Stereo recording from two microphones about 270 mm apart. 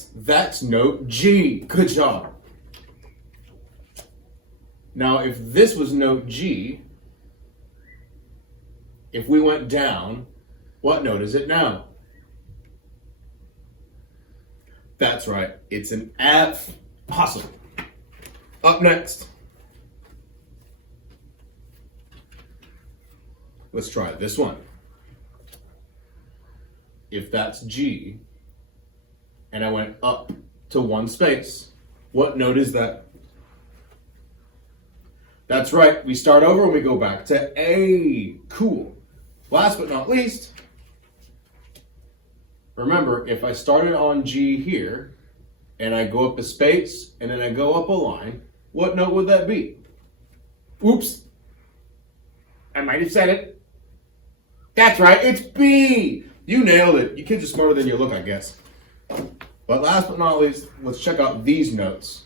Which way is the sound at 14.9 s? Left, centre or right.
Right.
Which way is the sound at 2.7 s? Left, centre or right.
Right.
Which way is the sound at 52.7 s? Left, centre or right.
Right.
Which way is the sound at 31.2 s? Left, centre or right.
Right.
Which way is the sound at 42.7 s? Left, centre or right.
Right.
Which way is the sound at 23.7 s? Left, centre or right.
Right.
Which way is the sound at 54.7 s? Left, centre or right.
Right.